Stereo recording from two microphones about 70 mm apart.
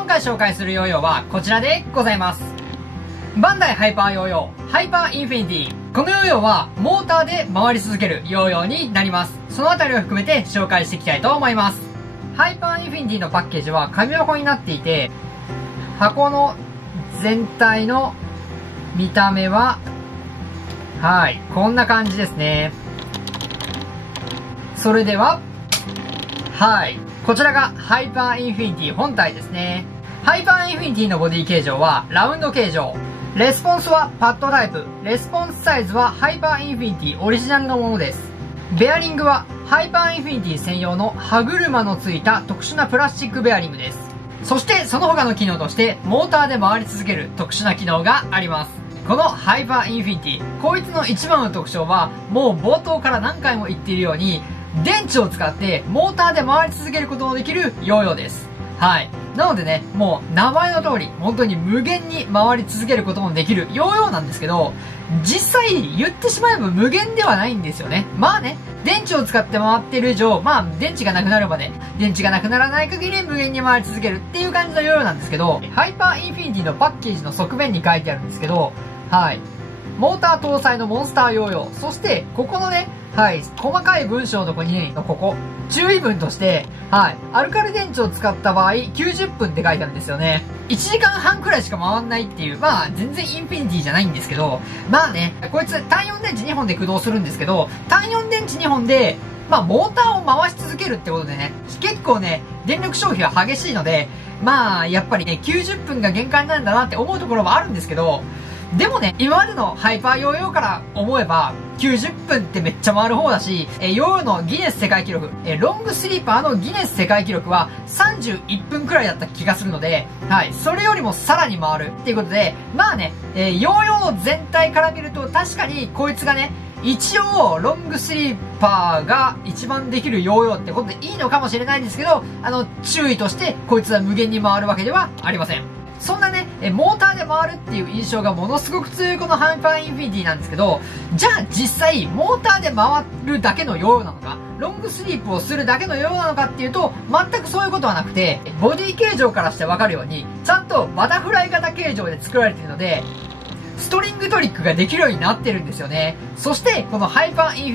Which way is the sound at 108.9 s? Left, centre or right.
Right.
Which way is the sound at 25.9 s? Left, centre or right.
Left.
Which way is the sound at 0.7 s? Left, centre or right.
Left.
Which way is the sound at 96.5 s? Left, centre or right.
Right.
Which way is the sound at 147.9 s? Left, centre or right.
Right.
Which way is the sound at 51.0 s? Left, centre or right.
Right.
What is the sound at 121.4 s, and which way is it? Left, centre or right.
A woman's voice, right.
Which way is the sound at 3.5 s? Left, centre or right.
Left.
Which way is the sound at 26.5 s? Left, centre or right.
Right.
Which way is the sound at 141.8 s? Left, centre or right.
Right.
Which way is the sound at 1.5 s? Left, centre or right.
Left.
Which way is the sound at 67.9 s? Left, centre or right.
Right.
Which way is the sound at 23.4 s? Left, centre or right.
Left.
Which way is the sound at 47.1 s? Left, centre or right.
Left.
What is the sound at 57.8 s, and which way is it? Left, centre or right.
Speech, right.